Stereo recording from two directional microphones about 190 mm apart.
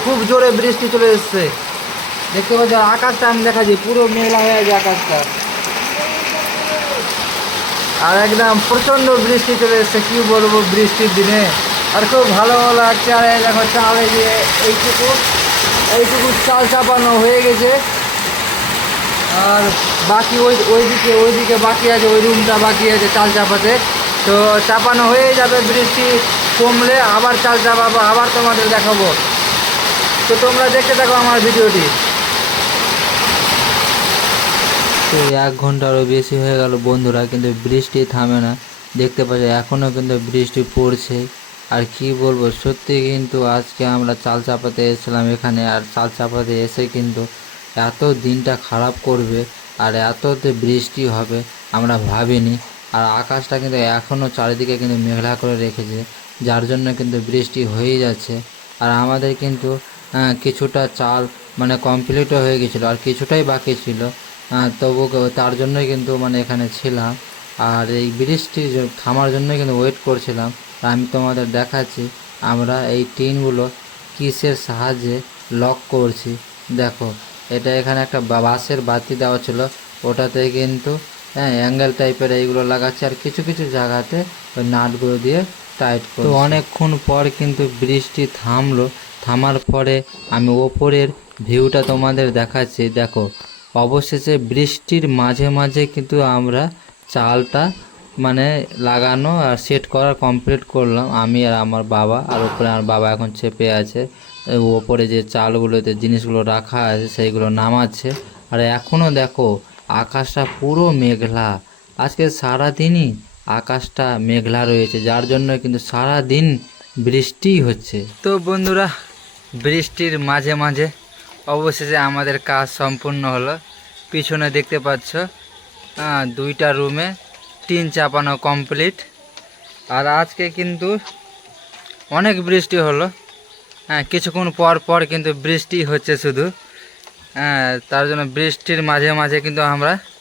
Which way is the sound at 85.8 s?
50° left (ahead or behind).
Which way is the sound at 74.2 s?
45° left (ahead or behind).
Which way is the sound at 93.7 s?
60° left (ahead or behind).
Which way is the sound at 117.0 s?
55° left (ahead or behind).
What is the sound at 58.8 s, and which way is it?
Speech, 50° left (ahead or behind).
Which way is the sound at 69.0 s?
50° left (ahead or behind).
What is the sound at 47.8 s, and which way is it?
Speech, 55° left (ahead or behind).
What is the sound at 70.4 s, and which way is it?
Speech, 50° left (ahead or behind).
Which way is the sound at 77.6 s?
50° left (ahead or behind).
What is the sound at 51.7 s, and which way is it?
Speech, 55° left (ahead or behind).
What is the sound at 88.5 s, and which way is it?
Speech, 55° left (ahead or behind).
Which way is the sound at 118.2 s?
10° right (ahead or behind).